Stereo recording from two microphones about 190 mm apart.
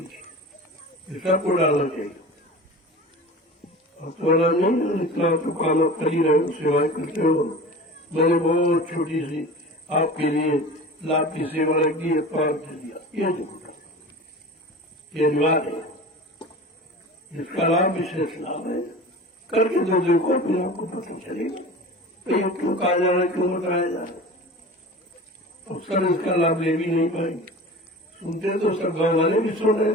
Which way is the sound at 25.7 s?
45° left (ahead or behind).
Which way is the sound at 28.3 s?
40° left (ahead or behind).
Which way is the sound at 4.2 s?
30° left (ahead or behind).